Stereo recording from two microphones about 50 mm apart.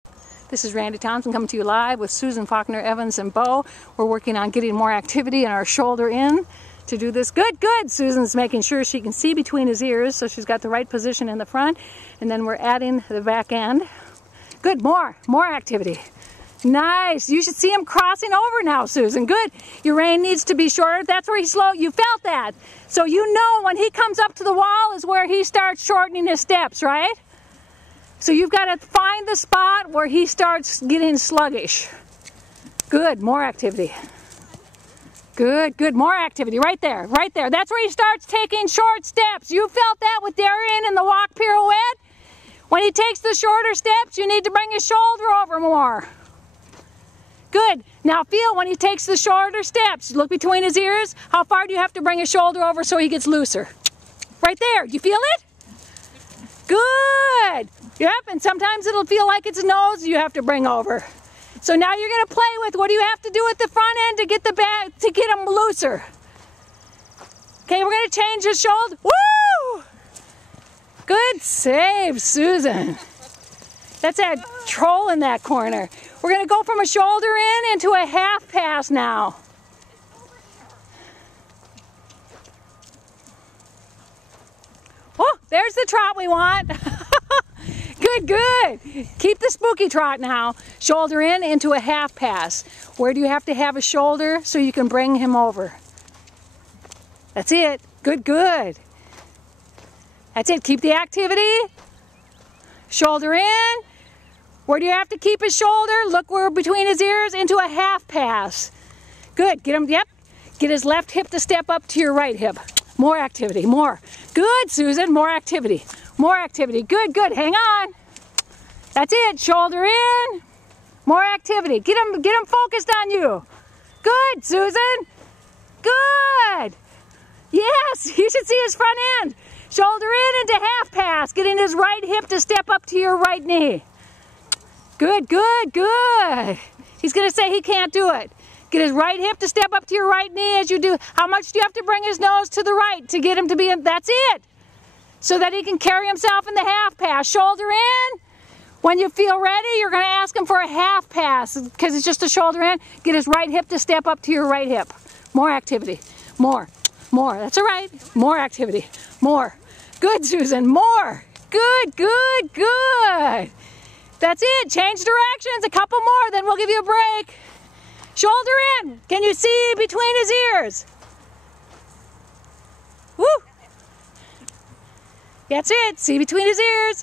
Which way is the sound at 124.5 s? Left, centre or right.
Left.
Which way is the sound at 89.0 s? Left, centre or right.
Centre.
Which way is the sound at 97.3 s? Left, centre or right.
Left.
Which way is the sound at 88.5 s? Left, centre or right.
Left.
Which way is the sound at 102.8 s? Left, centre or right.
Left.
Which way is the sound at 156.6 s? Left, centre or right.
Left.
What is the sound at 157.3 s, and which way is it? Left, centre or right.
Speech, left.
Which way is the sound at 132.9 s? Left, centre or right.
Left.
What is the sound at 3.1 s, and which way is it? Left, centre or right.
Speech, centre.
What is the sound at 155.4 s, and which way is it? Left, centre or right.
Speech, left.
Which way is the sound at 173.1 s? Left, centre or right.
Left.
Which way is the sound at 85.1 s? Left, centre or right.
Left.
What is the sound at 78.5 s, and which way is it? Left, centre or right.
Speech, left.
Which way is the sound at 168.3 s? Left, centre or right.
Left.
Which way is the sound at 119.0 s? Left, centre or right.
Left.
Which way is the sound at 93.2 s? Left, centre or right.
Left.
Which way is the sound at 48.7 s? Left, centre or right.
Centre.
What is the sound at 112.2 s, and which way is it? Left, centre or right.
Speech, left.